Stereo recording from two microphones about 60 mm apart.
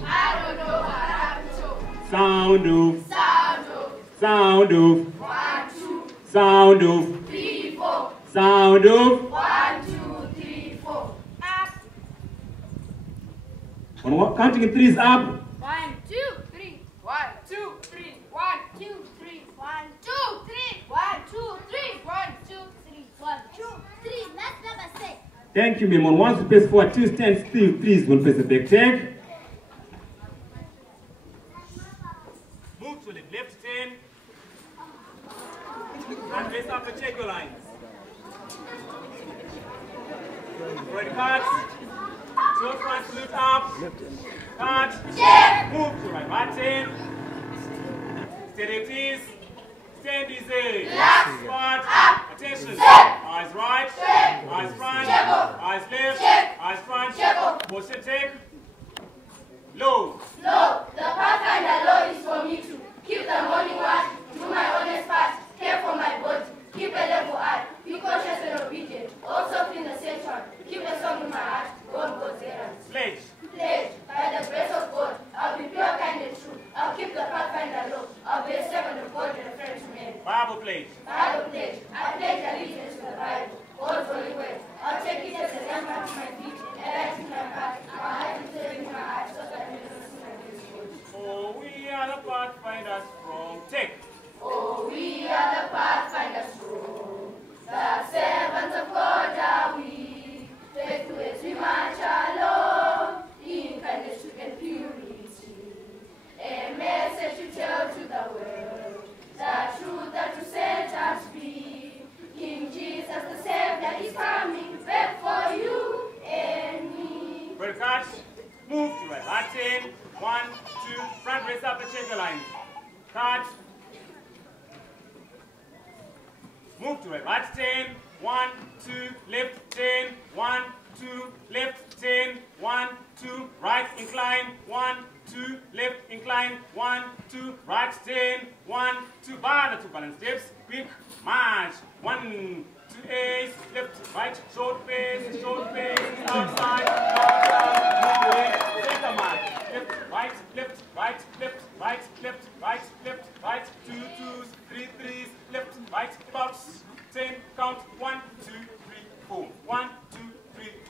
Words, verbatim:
I don't know what happened to. Sound of. Sound of. Sound of. One, two. Sound of. Three, four. Sound of. One, two, three, four. Up. On what? Counting in threes up. One, two, three. One, two, three. One, two, three. One, two, three. One, two, three. One, two, three. One, two, three. Last number six. Thank you, ma'am. On one space four, two stands three, please. One place a back take. Move to the left ten. And raise up the check your lines. Right cut. Two front salute up. Cut. Check. Move to right button. Steady please. Stand easy. Left. Spot. Up. Attention. Set. Eyes right. Check. Eyes front. Check. Eyes left. Check. Eyes front. Check. Motion take. Low. Low. The pathfinder low is for me to keep the morning watch. Do my honest part. Care for my body. Keep a level eye. Be cautious and obedient. Also clean the central. Keep a song in my heart. God goes errands. Pledge. Pledge. By the grace of God, I'll be pure, kind, and true. I'll keep the pathfinder low. I'll be a servant of God and a friend to men. Bible pledge. Bible pledge. I pledge allegiance to the Bible. God's holy word. I'll take it as a lamp unto my feet, and light in my path. I'll hide it in my heart so that I may not see my face. Oh, we are the pathfinders from Tech. Oh, we are the pathfinders from the servants of God are we. Faithful as we march along, in kindness and purity. A message to tell to the world, the truth that you set us free. King Jesus, the Savior, is coming back for you and me. Well, catch. Move to right button. One, two, front raise up the checker line. Cut. Move to right button. One, two, left ten. One, two, left ten. One, two, right incline. One, two, left incline. One, two, right ten. One, two, bar the two balance steps. Quick march. One, two, eight, left, right, short pace, short pace, outside, outside, move away, center march. Left, right, left, right, left, right, left, right, left, right, two twos, three threes, left, right, box, ten, count, one, two, three, four, one, two,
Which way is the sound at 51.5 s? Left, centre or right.
Centre.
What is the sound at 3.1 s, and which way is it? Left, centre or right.
Female singing, centre.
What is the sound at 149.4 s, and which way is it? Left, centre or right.
Run, left.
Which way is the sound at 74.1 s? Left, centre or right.
Centre.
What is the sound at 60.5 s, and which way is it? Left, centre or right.
Speech, centre.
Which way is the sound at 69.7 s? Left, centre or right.
Centre.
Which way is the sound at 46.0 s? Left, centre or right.
Centre.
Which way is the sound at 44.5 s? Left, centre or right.
Centre.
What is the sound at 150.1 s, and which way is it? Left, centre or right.
Speech, centre.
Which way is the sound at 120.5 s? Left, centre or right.
Left.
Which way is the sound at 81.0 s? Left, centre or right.
Centre.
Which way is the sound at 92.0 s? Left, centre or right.
Centre.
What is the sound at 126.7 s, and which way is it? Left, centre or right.
Speech, centre.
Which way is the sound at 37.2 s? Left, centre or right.
Centre.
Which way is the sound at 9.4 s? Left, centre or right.
Centre.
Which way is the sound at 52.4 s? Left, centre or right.
Centre.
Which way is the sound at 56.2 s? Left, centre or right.
Centre.